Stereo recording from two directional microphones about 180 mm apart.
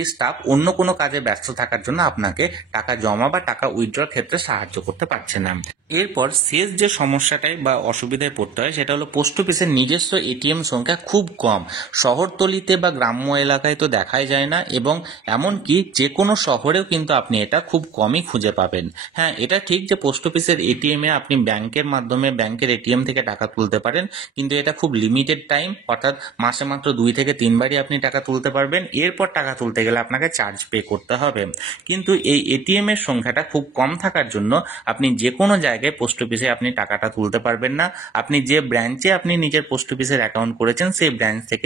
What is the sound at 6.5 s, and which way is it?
Speech, 40° right (ahead or behind).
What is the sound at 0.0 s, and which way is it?
Speech, 20° right (ahead or behind).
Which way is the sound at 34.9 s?
Centre (ahead or behind).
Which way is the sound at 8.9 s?
20° right (ahead or behind).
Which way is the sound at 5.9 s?
20° right (ahead or behind).